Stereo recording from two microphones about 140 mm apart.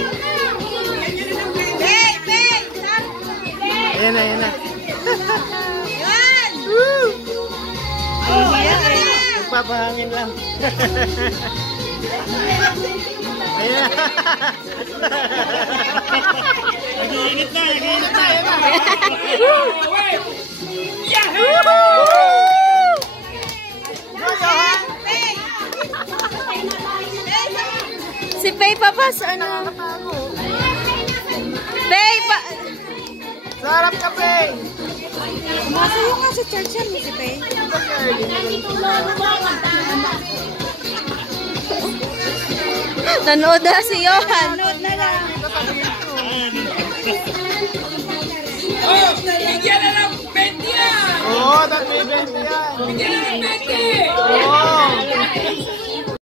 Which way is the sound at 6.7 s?
30° left (ahead or behind).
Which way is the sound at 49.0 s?
90° left.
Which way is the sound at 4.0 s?
30° left (ahead or behind).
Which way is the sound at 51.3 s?
25° left (ahead or behind).